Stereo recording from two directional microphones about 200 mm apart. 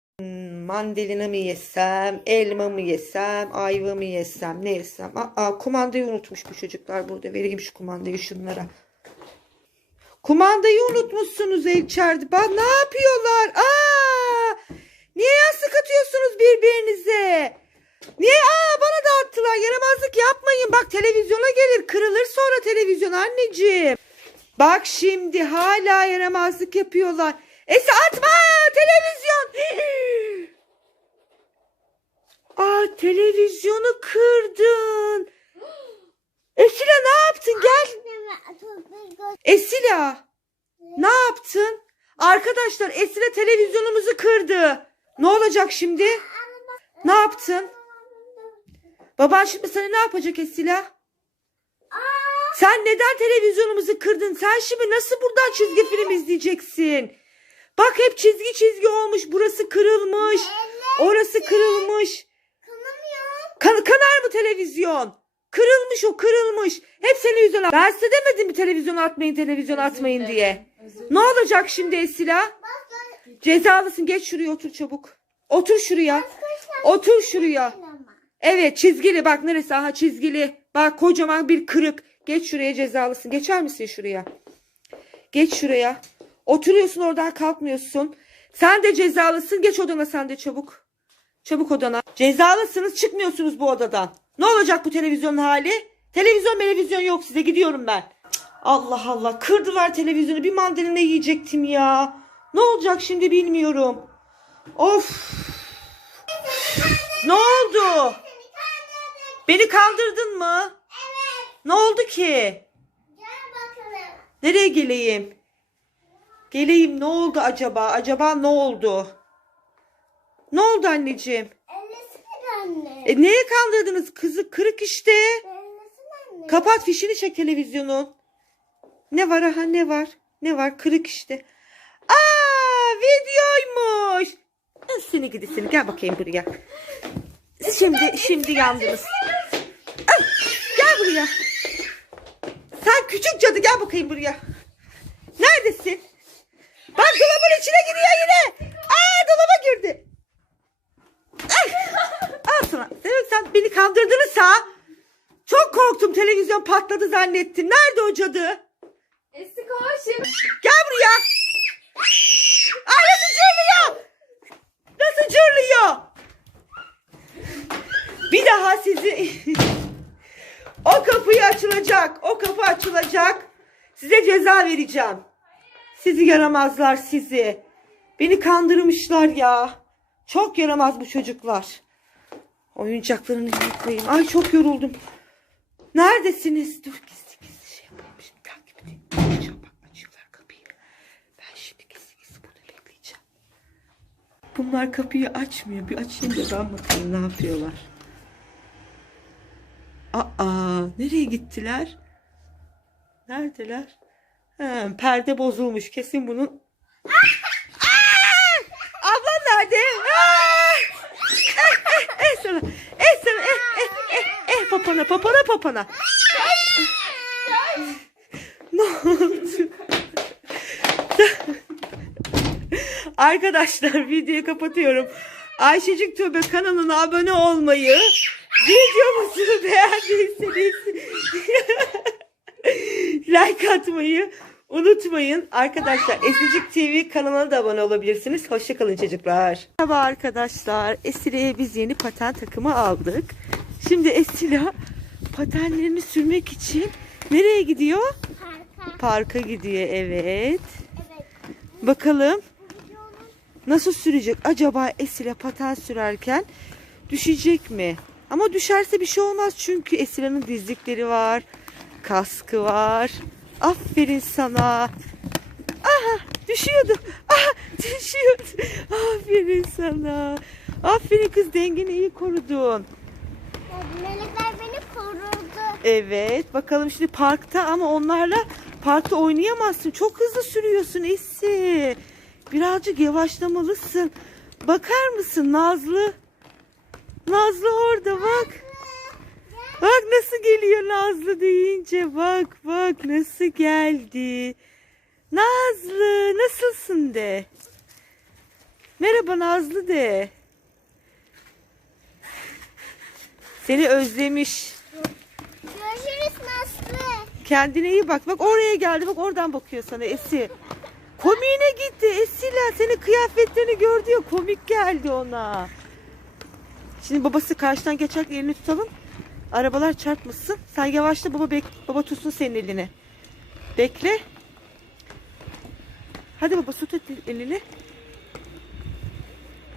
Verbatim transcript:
Mandalina mı yesem, elma mı yesem, ayva mı yesem, ne yesem? Aa, kumandayı unutmuş bu çocuklar burada. Vereyim şu kumandayı şunlara. Kumandayı unutmuşsunuz içeride. Bak ne yapıyorlar? Aa! Niye yastık atıyorsunuz birbirinize? Niye? Aa, bana da attılar. Yaramazlık yapmayın. Bak televizyona gelir. Kırılır sonra televizyon anneciğim. Bak şimdi hala yaramazlık yapıyorlar. Ese atma televizyon. Aa, televizyonu kırdın. Esila ne yaptın? Gel. Esila ne yaptın? Arkadaşlar Esila televizyonumuzu kırdı. Ne olacak şimdi? Ne yaptın? Baban şimdi sana ne yapacak Esila? Sen neden televizyonumuzu kırdın? Sen şimdi nasıl buradan çizgi film izleyeceksin? Bak hep çizgi çizgi olmuş. Burası kırılmış. Orası kırılmış. Kan kanar mı televizyon? Kırılmış o kırılmış. Hep senin yüzünden. Ben size demedim mi televizyon atmayın televizyon atmayın diye. Ne olacak şimdi Esila? Cezalısın. Geç şuraya otur çabuk. Otur şuraya. Otur şuraya. Evet çizgili bak neresi? Aha çizgili. Bak kocaman bir kırık. Geç şuraya cezalısın. Geçer misin şuraya? Geç şuraya. Oturuyorsun oradan kalkmıyorsun. Sen de cezalısın. Geç odana sen de çabuk. Çabuk odana. Cezalısınız çıkmıyorsunuz bu odadan. Ne olacak bu televizyonun hali? Televizyon televizyon yok size gidiyorum ben. Allah Allah kırdılar televizyonu. Bir mandalina yiyecektim ya. Ne olacak şimdi bilmiyorum. Of. Ne oldu? Beni kandırdın mı? Evet. Ne oldu ki? Gel bakalım. Nereye geleyim? Geleyim ne oldu acaba? Acaba ne oldu? Ne oldu anneciğim? Ellesin anne. E neye kandırdınız? Kızı kırık işte. Anne. Kapat fişini çek televizyonun. Ne var aha ne var? Ne var? Kırık işte. Aa videoymuş. Seni gidi seni. Gel bakayım buraya. Şimdi şimdi yandınız. Gel buraya. Sen küçük cadı gel bakayım buraya. Neredesin? Bak dolabın içine giriyor yine. Aa dolaba girdi. Al sana. Demek sen beni kandırdınız ha. Çok korktum televizyon patladı zannettim. Nerede o cadı? Eski koşun. Gel buraya. Ay nasıl cırlıyor? Nasıl cırlıyor? Bir daha sizi o kapıyı açılacak. O kapı açılacak. Size ceza vereceğim. Sizi yaramazlar sizi. Beni kandırmışlar ya. Çok yaramaz bu çocuklar. Oyuncaklarını koyayım. Ay çok yoruldum. Neredesiniz? Dur gizli gizli şey yapayım. Şimdi takip edeyim. Açacağım, bak açıyorlar kapıyı. Ben şimdi gizli gizli burada bekleyeceğim. Bunlar kapıyı açmıyor. Bir açayım da ben bakayım ne yapıyorlar. Aa, nereye gittiler? Neredeler? Ha, perde bozulmuş. Kesin bunun. Abla nerede? Eh sana. Eh sana. Eh eh eh eh papana papana papana. Ne oldu? Arkadaşlar videoyu kapatıyorum. Ayşecik Tövbe kanalına abone olmayı, videomuzu beğendiyseniz like atmayı unutmayın. Arkadaşlar Esircik T V kanalına da abone olabilirsiniz. Hoşçakalın çocuklar. Merhaba arkadaşlar. Esile'ye biz yeni paten takımı aldık. Şimdi Esile patenlerini sürmek için nereye gidiyor? Parka. Parka gidiyor, evet. Evet. Bakalım nasıl sürecek? Acaba Esile paten sürerken düşecek mi? Ama düşerse bir şey olmaz çünkü Esile'nin dizlikleri var. Kaskı var. Aferin sana. Aha düşüyordu. Aha düşüyordu. Aferin sana. Aferin kız, dengeni iyi korudun. Melekler beni korudu. Evet bakalım şimdi parkta, ama onlarla parkta oynayamazsın. Çok hızlı sürüyorsun Esi. Birazcık yavaşlamalısın. Bakar mısın Nazlı? Nazlı orada bak. Bak nasıl geliyor Nazlı deyince. Bak bak nasıl geldi. Nazlı nasılsın de. Merhaba Nazlı de. Seni özlemiş. Görüşürüz Nazlı. Kendine iyi bak. Bak oraya geldi. Bak oradan bakıyor sana Esi. Komiğine gitti Esila. Senin kıyafetlerini gördü ya, komik geldi ona. Şimdi babası karşıdan geçerken elini tutalım. Arabalar çarpmasın. Sen yavaşla, baba bek baba tutsun senin elini. Bekle. Hadi baba tut elini.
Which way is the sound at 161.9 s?
10° left (ahead or behind).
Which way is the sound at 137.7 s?
15° left (ahead or behind).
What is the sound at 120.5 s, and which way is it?
Speech, 5° left (ahead or behind).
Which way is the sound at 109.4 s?
5° left (ahead or behind).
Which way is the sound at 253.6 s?
Centre (ahead or behind).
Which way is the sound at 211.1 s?
15° right (ahead or behind).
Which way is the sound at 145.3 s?
Centre (ahead or behind).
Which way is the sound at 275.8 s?
5° right (ahead or behind).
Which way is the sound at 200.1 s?
Centre (ahead or behind).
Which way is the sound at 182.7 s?
5° left (ahead or behind).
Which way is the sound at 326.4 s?
10° right (ahead or behind).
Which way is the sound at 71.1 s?
10° left (ahead or behind).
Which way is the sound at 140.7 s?
Centre (ahead or behind).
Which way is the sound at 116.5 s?
Centre (ahead or behind).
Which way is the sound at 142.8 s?
Centre (ahead or behind).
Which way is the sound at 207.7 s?
5° left (ahead or behind).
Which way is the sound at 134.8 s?
25° left (ahead or behind).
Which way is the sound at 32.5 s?
10° right (ahead or behind).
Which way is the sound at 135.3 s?
10° left (ahead or behind).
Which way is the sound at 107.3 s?
5° left (ahead or behind).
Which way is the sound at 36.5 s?
Centre (ahead or behind).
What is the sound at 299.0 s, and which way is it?
Speech, centre (ahead or behind).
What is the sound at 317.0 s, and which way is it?
Speech, centre (ahead or behind).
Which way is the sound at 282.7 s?
Centre (ahead or behind).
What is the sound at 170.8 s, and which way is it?
Speech, 5° left (ahead or behind).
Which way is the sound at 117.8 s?
5° left (ahead or behind).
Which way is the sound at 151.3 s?
Centre (ahead or behind).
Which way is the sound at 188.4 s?
Centre (ahead or behind).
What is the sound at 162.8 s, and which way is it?
Speech, centre (ahead or behind).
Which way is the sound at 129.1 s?
5° left (ahead or behind).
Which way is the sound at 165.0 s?
10° left (ahead or behind).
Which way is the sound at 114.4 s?
Centre (ahead or behind).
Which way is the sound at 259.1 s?
Centre (ahead or behind).